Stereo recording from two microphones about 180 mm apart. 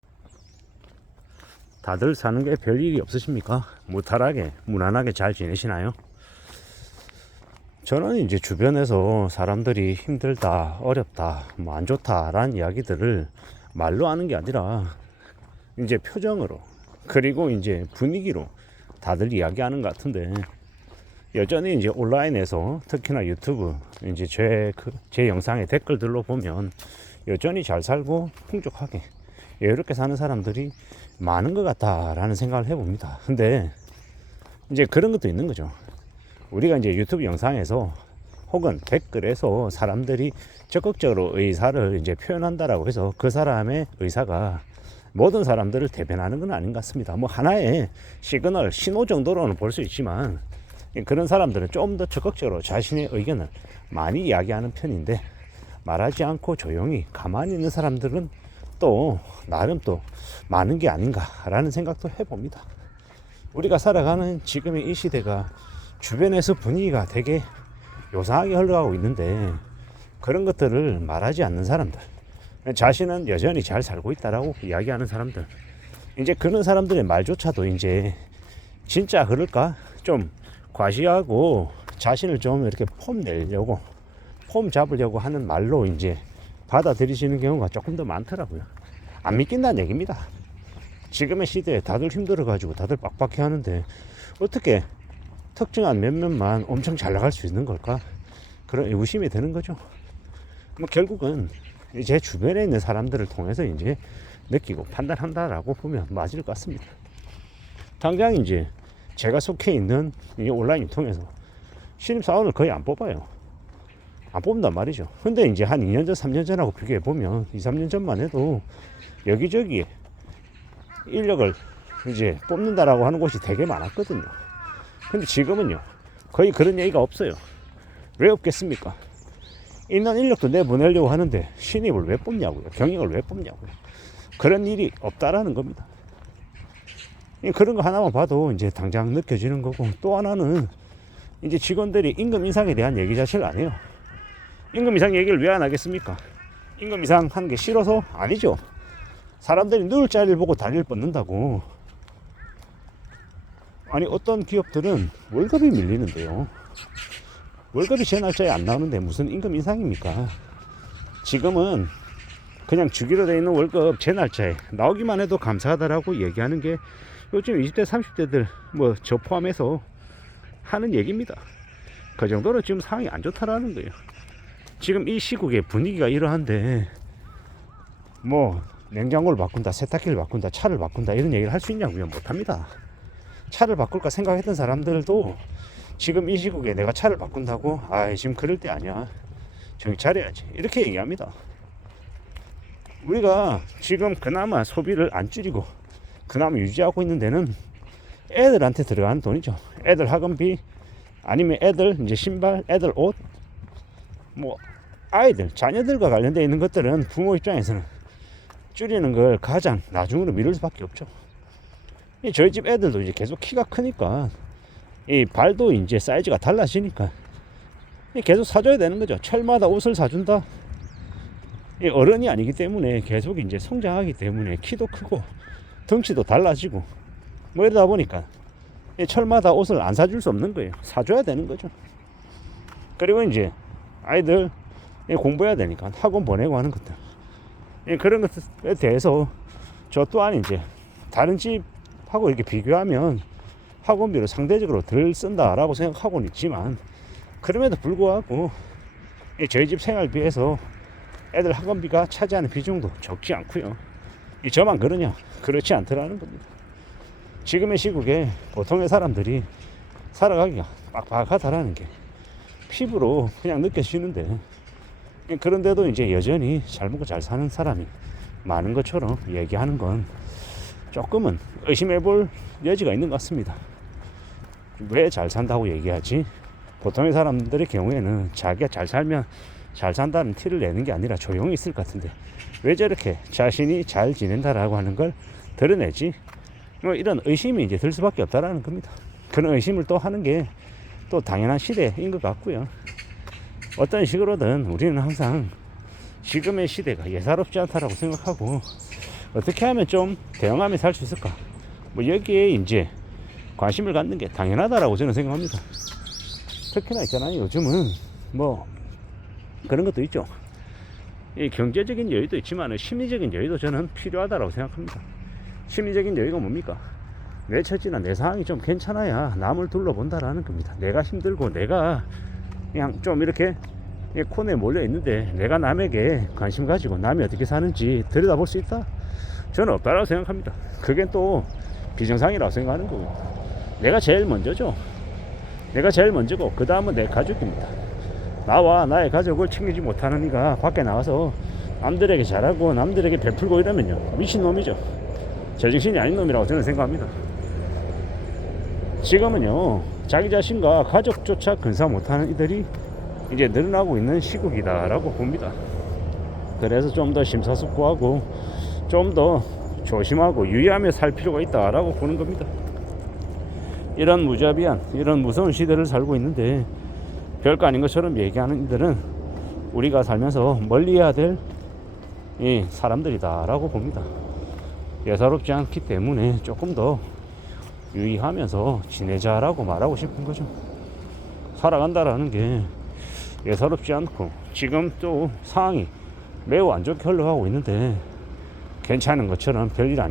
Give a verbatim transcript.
다들 사는 게 별일이 없으십니까? 무탈하게 무난하게 잘 지내시나요? 저는 이제 주변에서 사람들이 힘들다, 어렵다, 뭐 안 좋다라는 이야기들을 말로 하는 게 아니라 이제 표정으로, 그리고 이제 분위기로 다들 이야기하는 것 같은데, 여전히 이제 온라인에서 특히나 유튜브 이제 제, 그, 제 영상의 댓글들로 보면 여전히 잘 살고 풍족하게 여유롭게 사는 사람들이 많은 것 같다라는 생각을 해봅니다. 근데 이제 그런 것도 있는 거죠. 우리가 이제 유튜브 영상에서 혹은 댓글에서 사람들이 적극적으로 의사를 이제 표현한다라고 해서 그 사람의 의사가 모든 사람들을 대변하는 건 아닌 것 같습니다. 뭐 하나의 시그널, 신호 정도로는 볼 수 있지만, 그런 사람들은 좀 더 적극적으로 자신의 의견을 많이 이야기하는 편인데, 말하지 않고 조용히 가만히 있는 사람들은 또 나름 또 많은 게 아닌가라는 생각도 해봅니다. 우리가 살아가는 지금의 이 시대가 주변에서 분위기가 되게 요상하게 흘러가고 있는데, 그런 것들을 말하지 않는 사람들, 자신은 여전히 잘 살고 있다라고 이야기하는 사람들, 이제 그런 사람들의 말조차도 이제 진짜 그럴까? 좀 과시하고 자신을 좀 이렇게 폼 내려고, 폼 잡으려고 하는 말로 이제 받아들이시는 경우가 조금 더 많더라고요. 안 믿긴다는 얘기입니다. 지금의 시대에 다들 힘들어가지고 다들 빡빡해 하는데 어떻게 특정한 몇몇만 엄청 잘 나갈 수 있는 걸까? 그런 의구심이 드는 거죠. 뭐 결국은 제 주변에 있는 사람들을 통해서 이제 느끼고 판단한다라고 보면 맞을 것 같습니다. 당장 이제 제가 속해 있는 이 온라인 통해서 신입사원을 거의 안 뽑아요. 안 뽑는단 말이죠. 근데 이제 한 이 년 전, 삼 년 전하고 비교해 보면 이, 삼 년 전만 해도 여기저기 인력을 이제 뽑는다라고 하는 곳이 되게 많았거든요. 근데 지금은요, 거의 그런 얘기가 없어요. 왜 없겠습니까? 있는 인력도 내보내려고 하는데 신입을 왜 뽑냐고요? 경력을 왜 뽑냐고요? 그런 일이 없다라는 겁니다. 그런 거 하나만 봐도 이제 당장 느껴지는 거고, 또 하나는 이제 직원들이 임금 인상에 대한 얘기 자체를 안 해요. 임금 인상 얘기를 왜 안 하겠습니까? 임금 인상 하는 게 싫어서? 아니죠. 사람들이 누울 자리를 보고 다리를 뻗는다고. 아니, 어떤 기업들은 월급이 밀리는데요. 월급이 제 날짜에 안 나오는데 무슨 임금 인상입니까? 지금은 그냥 주기로 되어 있는 월급 제 날짜에 나오기만 해도 감사하다라고 얘기하는 게 요즘 이십 대, 삼십 대들 뭐 저 포함해서 하는 얘기입니다. 그 정도로 지금 상황이 안 좋다라는 거예요. 지금 이 시국의 분위기가 이러한데 뭐 냉장고를 바꾼다, 세탁기를 바꾼다, 차를 바꾼다 이런 얘기를 할 수 있냐고요? 못합니다. 차를 바꿀까 생각했던 사람들도 지금 이 시국에 내가 차를 바꾼다고, 아 지금 그럴 때 아니야, 정신 차려야지, 이렇게 얘기합니다. 우리가 지금 그나마 소비를 안 줄이고 그나마 유지하고 있는 데는 애들한테 들어가는 돈이죠. 애들 학원비, 아니면 애들 이제 신발, 애들 옷, 뭐 아이들, 자녀들과 관련되어 있는 것들은 부모 입장에서는 줄이는 걸 가장 나중으로 미룰 수밖에 없죠. 저희 집 애들도 이제 계속 키가 크니까 이 발도 이제 사이즈가 달라지니까 계속 사줘야 되는 거죠. 철마다 옷을 사준다. 이 어른이 아니기 때문에 계속 이제 성장하기 때문에 키도 크고 덩치도 달라지고 뭐 이러다 보니까 철마다 옷을 안 사줄 수 없는 거예요. 사줘야 되는 거죠. 그리고 이제 아이들 공부해야 되니까 학원 보내고 하는 것들, 그런 것에 대해서 저 또한 이제 다른 집하고 이렇게 비교하면 학원비를 상대적으로 덜 쓴다라고 생각하고는 있지만, 그럼에도 불구하고 저희 집 생활비에서 애들 학원비가 차지하는 비중도 적지 않고요. 이 저만 그러냐? 그렇지 않더라는 겁니다. 지금의 시국에 보통의 사람들이 살아가기가 빡빡하다라는 게 피부로 그냥 느껴지는데, 그런데도 이제 여전히 잘 먹고 잘 사는 사람이 많은 것처럼 얘기하는 건 조금은 의심해 볼 여지가 있는 것 같습니다. 왜 잘 산다고 얘기하지? 보통의 사람들의 경우에는 자기가 잘 살면 잘 산다는 티를 내는 게 아니라 조용히 있을 것 같은데, 왜 저렇게 자신이 잘 지낸다라고 하는 걸 드러내지? 뭐 이런 의심이 이제 들 수밖에 없다라는 겁니다. 그런 의심을 또 하는 게 또 당연한 시대인 것 같고요. 어떤 식으로든 우리는 항상 지금의 시대가 예사롭지 않다라고 생각하고, 어떻게 하면 좀 대응하며 살 수 있을까? 뭐 여기에 이제 관심을 갖는 게 당연하다라고 저는 생각합니다. 특히나 있잖아요. 요즘은 뭐 그런 것도 있죠. 이 경제적인 여유도 있지만 심리적인 여유도 저는 필요하다라고 생각합니다. 심리적인 여유가 뭡니까? 내 처지나 내 상황이 좀 괜찮아야 남을 둘러본다라는 겁니다. 내가 힘들고 내가 그냥 좀 이렇게 코너에 몰려 있는데 내가 남에게 관심 가지고 남이 어떻게 사는지 들여다볼 수 있다? 저는 없다라고 생각합니다. 그게 또 비정상이라고 생각하는 거고요. 내가 제일 먼저죠. 내가 제일 먼저고 그 다음은 내 가족입니다. 나와 나의 가족을 챙기지 못하는 이가 밖에 나와서 남들에게 잘하고 남들에게 베풀고 이러면요, 미친놈이죠. 제정신이 아닌 놈이라고 저는 생각합니다. 지금은요, 자기 자신과 가족조차 근사 못하는 이들이 이제 늘어나고 있는 시국이다라고 봅니다. 그래서 좀 더 심사숙고하고 좀 더 조심하고 유의하며 살 필요가 있다라고 보는 겁니다. 이런 무자비한, 이런 무서운 시대를 살고 있는데 별거 아닌 것처럼 얘기하는 이들은 우리가 살면서 멀리해야 될 이 사람들이다라고 봅니다. 예사롭지 않기 때문에 조금 더 유의하면서 지내자라고 말하고 싶은 거죠. 살아간다라는 게 예사롭지 않고 지금 또 상황이 매우 안 좋게 흘러가고 있는데 괜찮은 것처럼 별일 아니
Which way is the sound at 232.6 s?
15° right (ahead or behind).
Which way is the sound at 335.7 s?
25° left (ahead or behind).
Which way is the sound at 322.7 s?
15° left (ahead or behind).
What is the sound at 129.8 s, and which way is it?
Speech, 20° right (ahead or behind).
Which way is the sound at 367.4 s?
10° right (ahead or behind).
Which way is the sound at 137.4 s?
20° right (ahead or behind).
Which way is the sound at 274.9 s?
20° right (ahead or behind).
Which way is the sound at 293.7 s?
15° right (ahead or behind).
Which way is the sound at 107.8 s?
Centre (ahead or behind).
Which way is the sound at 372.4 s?
15° right (ahead or behind).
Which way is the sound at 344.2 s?
30° left (ahead or behind).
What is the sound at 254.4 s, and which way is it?
Speech, 25° right (ahead or behind).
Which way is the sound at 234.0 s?
20° right (ahead or behind).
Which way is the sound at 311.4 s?
10° left (ahead or behind).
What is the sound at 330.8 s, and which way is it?
Speech, 20° left (ahead or behind).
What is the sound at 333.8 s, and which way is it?
Speech, 25° left (ahead or behind).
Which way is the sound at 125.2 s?
20° right (ahead or behind).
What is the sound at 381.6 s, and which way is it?
Speech, 10° right (ahead or behind).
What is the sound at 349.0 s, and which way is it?
Speech, 25° left (ahead or behind).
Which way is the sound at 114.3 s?
20° right (ahead or behind).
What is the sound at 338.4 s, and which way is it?
Speech, 25° left (ahead or behind).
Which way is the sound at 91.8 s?
15° right (ahead or behind).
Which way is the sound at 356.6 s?
20° left (ahead or behind).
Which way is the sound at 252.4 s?
20° right (ahead or behind).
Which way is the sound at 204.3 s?
20° right (ahead or behind).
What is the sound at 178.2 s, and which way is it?
Speech, 20° right (ahead or behind).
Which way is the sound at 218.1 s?
25° right (ahead or behind).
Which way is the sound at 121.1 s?
15° right (ahead or behind).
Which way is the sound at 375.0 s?
10° right (ahead or behind).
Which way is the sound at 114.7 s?
15° right (ahead or behind).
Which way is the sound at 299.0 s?
10° right (ahead or behind).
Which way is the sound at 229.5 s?
25° right (ahead or behind).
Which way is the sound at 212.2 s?
25° right (ahead or behind).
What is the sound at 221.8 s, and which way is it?
Speech, 25° right (ahead or behind).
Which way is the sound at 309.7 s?
15° left (ahead or behind).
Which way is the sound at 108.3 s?
25° right (ahead or behind).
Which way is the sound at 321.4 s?
10° left (ahead or behind).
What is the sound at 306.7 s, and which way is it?
Speech, 20° left (ahead or behind).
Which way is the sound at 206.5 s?
20° right (ahead or behind).